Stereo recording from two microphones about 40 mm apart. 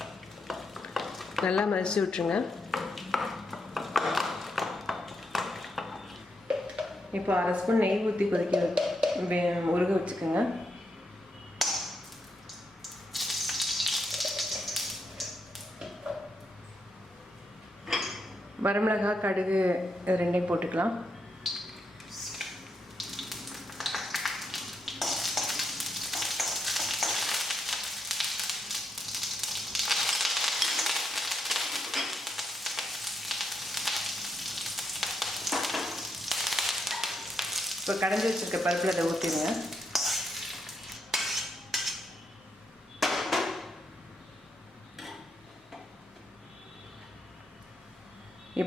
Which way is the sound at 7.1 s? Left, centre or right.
Right.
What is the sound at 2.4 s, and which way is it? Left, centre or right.
Stir, centre.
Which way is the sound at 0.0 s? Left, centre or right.
Centre.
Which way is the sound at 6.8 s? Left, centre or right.
Centre.